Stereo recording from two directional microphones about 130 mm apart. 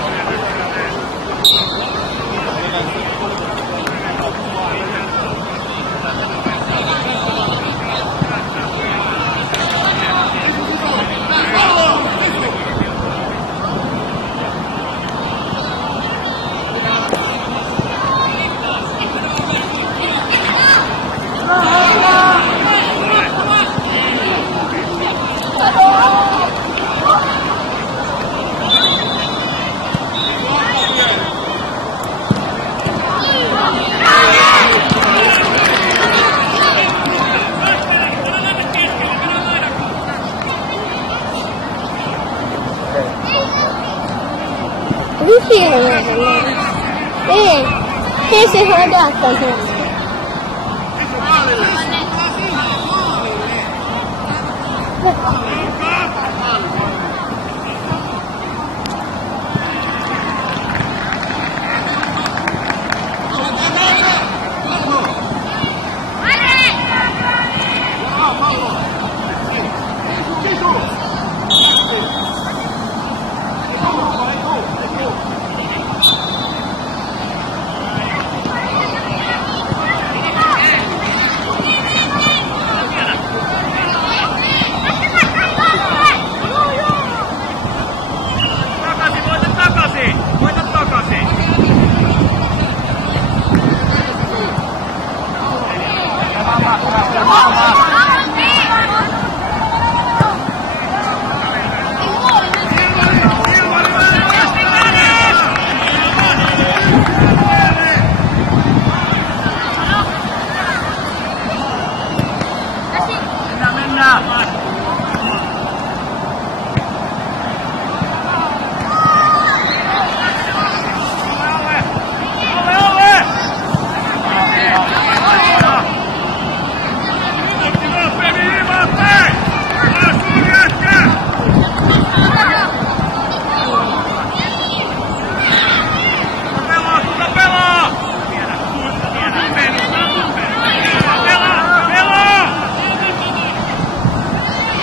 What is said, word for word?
Vicino, eh, che si fa gatta?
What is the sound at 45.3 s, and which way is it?
A woman's voice, 45° right (ahead or behind).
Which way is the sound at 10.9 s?
45° right (ahead or behind).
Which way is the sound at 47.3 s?
45° right (ahead or behind).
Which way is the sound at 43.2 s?
45° right (ahead or behind).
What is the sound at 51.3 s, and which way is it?
Vehicle, 40° right (ahead or behind).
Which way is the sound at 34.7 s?
40° right (ahead or behind).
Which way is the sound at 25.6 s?
40° right (ahead or behind).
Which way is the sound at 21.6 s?
40° right (ahead or behind).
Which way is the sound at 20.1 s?
45° right (ahead or behind).